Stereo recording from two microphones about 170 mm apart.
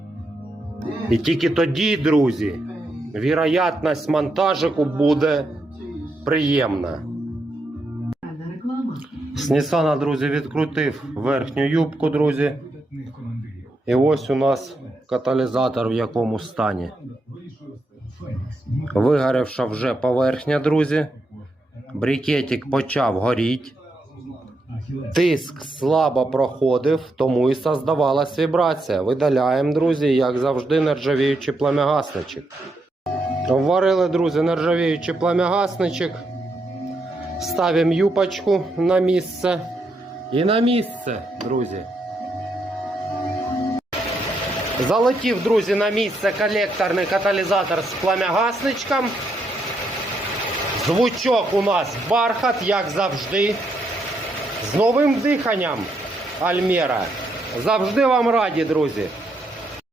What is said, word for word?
І тільки тоді, друзі, вірогідність монтажику буде приємна. З Нісана, друзі, відкрутив верхню юбку, друзі. І ось у нас каталізатор в якому стані. Вигорівша вже поверхня, друзі. Брикетик почав горіти. Тиск слабо проходив, тому і создавалась вібрація. Видаляємо, друзі, як завжди, нержавіючий пламягасничок. Вварили, друзі, нержавіючий пламягасничок. Ставимо юпочку на місце. І на місце, друзі. Залетів, друзі, на місце колекторний каталізатор з пламягасничком. Звучок у нас бархат, як завжди. З новим диханням Альмера. Завжди вам раді, друзі.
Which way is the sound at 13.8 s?
Centre (ahead or behind).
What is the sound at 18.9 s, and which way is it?
Speech, 5° left (ahead or behind).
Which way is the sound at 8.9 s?
Centre (ahead or behind).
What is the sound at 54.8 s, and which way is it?
Speech, 10° right (ahead or behind).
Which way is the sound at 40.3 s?
30° right (ahead or behind).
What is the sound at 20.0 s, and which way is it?
Speech, 5° left (ahead or behind).